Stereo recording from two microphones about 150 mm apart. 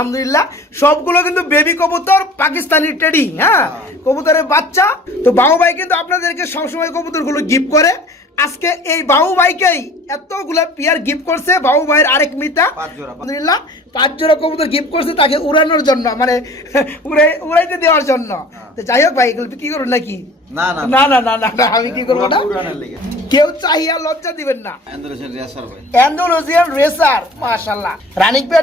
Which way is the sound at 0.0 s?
20° left (ahead or behind).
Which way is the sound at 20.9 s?
10° left (ahead or behind).